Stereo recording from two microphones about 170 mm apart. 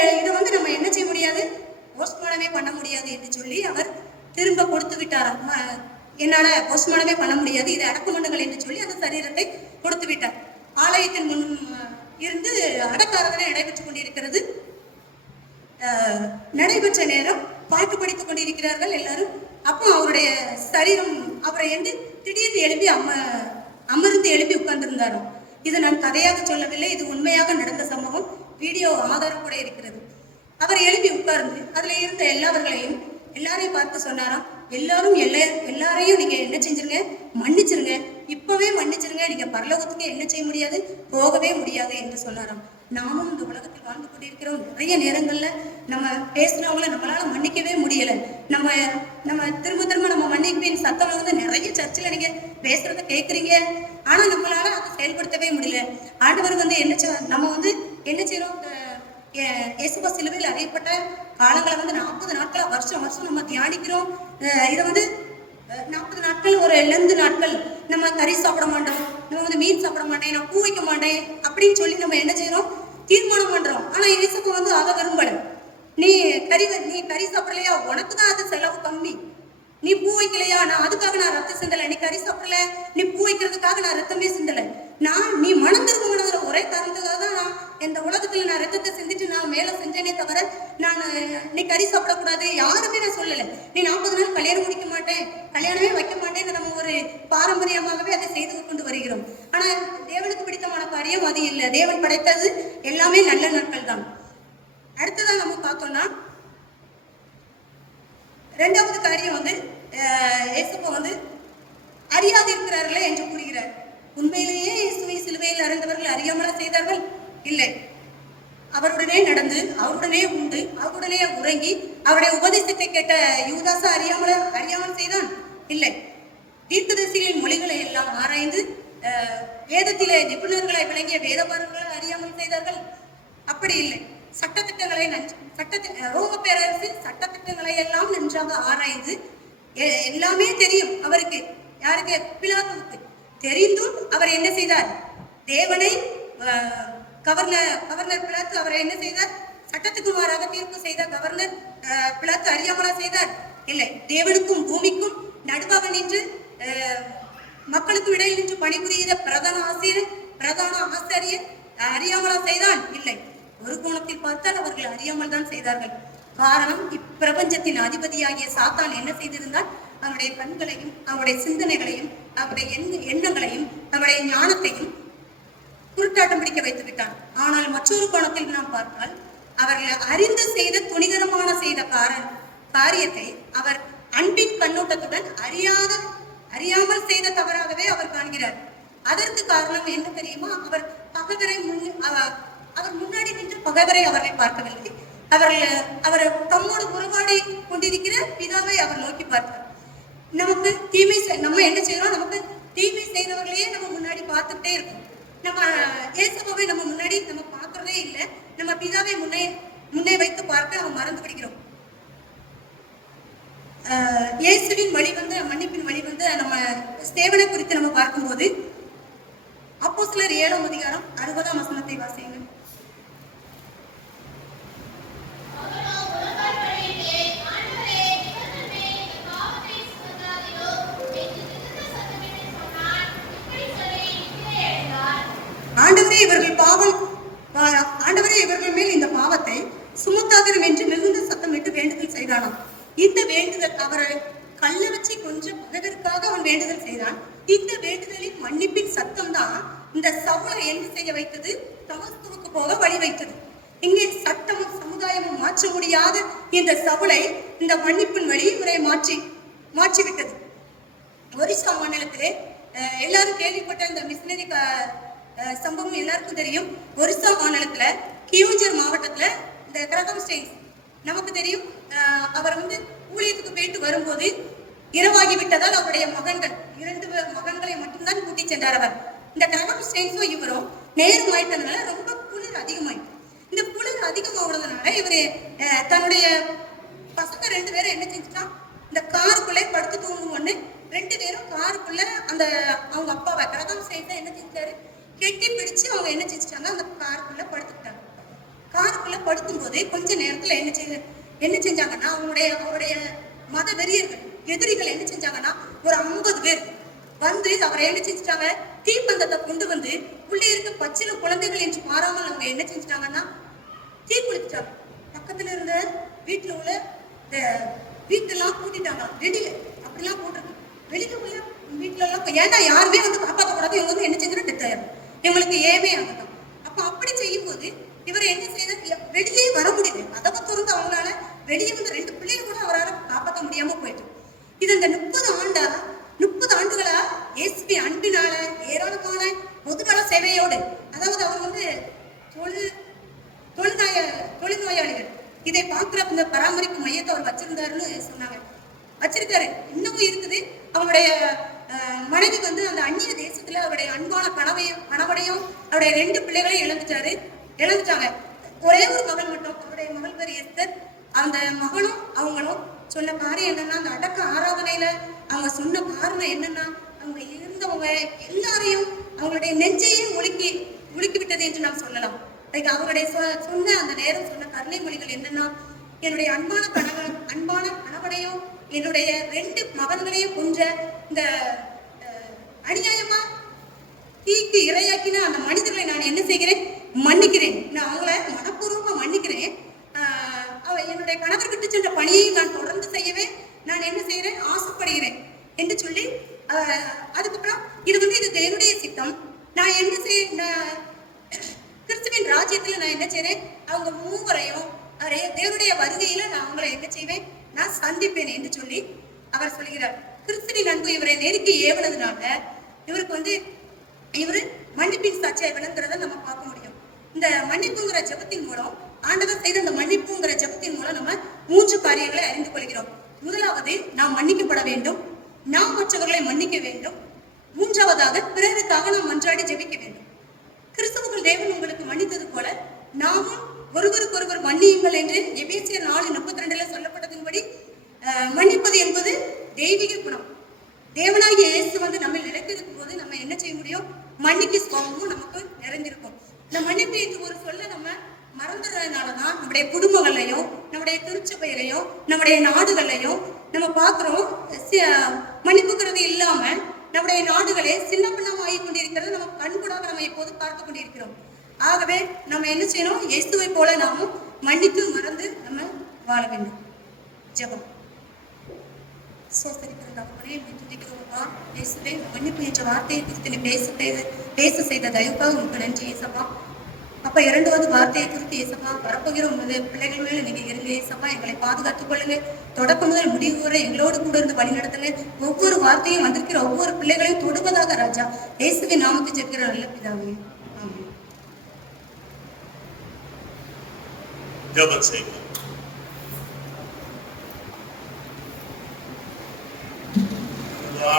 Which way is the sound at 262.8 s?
60° right (ahead or behind).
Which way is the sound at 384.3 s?
60° right (ahead or behind).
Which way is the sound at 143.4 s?
55° right (ahead or behind).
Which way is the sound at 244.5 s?
55° right (ahead or behind).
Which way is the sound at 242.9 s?
60° right (ahead or behind).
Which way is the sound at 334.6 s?
60° right (ahead or behind).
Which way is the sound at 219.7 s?
55° right (ahead or behind).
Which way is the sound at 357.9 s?
60° right (ahead or behind).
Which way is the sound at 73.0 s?
60° right (ahead or behind).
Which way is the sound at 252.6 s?
60° right (ahead or behind).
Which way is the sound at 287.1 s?
60° right (ahead or behind).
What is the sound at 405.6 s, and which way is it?
A woman's voice, 60° right (ahead or behind).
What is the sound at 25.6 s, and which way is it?
A woman's voice, 60° right (ahead or behind).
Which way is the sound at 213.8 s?
55° right (ahead or behind).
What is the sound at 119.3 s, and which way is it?
A woman's voice, 60° right (ahead or behind).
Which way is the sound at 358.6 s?
60° right (ahead or behind).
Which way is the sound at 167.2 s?
60° right (ahead or behind).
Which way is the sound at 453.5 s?
60° right (ahead or behind).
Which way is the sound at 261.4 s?
60° right (ahead or behind).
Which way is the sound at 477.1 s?
60° right (ahead or behind).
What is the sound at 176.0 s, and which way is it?
A woman's voice, 60° right (ahead or behind).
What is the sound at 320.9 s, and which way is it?
A woman's voice, 55° right (ahead or behind).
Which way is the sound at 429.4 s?
60° right (ahead or behind).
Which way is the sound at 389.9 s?
60° right (ahead or behind).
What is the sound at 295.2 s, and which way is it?
A woman's voice, 60° right (ahead or behind).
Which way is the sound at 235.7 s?
60° right (ahead or behind).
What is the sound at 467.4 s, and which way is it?
A woman's voice, 60° right (ahead or behind).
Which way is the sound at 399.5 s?
60° right (ahead or behind).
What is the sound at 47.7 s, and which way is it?
A man's voice, 60° right (ahead or behind).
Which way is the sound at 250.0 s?
60° right (ahead or behind).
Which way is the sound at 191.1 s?
60° right (ahead or behind).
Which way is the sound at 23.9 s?
55° right (ahead or behind).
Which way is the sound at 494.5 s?
60° right (ahead or behind).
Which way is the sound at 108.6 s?
55° right (ahead or behind).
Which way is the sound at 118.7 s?
60° right (ahead or behind).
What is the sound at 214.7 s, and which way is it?
A woman's voice, 60° right (ahead or behind).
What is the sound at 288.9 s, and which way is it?
A woman's voice, 60° right (ahead or behind).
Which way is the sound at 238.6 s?
60° right (ahead or behind).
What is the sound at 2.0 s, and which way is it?
A woman's voice, 60° right (ahead or behind).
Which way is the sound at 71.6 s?
60° right (ahead or behind).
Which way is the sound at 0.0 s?
60° right (ahead or behind).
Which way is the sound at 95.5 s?
60° right (ahead or behind).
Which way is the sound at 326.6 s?
60° right (ahead or behind).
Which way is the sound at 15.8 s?
60° right (ahead or behind).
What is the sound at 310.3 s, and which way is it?
A woman's voice, 60° right (ahead or behind).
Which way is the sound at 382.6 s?
55° right (ahead or behind).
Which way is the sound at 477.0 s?
55° right (ahead or behind).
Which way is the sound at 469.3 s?
60° right (ahead or behind).